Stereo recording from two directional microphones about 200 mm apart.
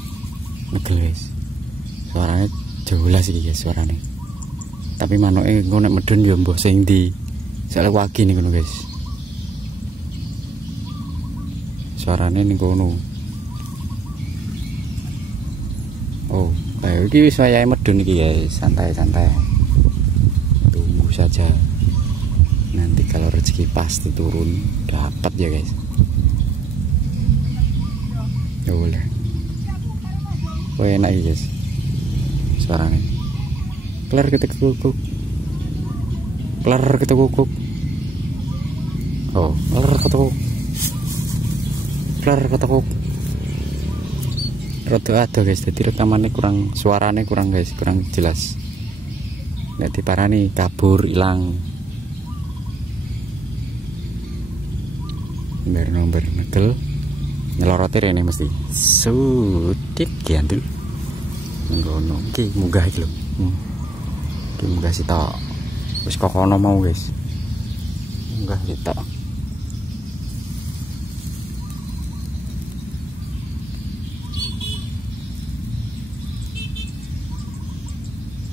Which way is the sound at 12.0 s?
30° right (ahead or behind).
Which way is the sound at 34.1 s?
35° right (ahead or behind).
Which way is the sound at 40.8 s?
15° right (ahead or behind).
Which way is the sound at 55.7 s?
45° right (ahead or behind).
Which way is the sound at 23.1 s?
45° right (ahead or behind).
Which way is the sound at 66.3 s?
15° left (ahead or behind).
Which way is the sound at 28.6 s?
50° right (ahead or behind).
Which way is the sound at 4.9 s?
40° right (ahead or behind).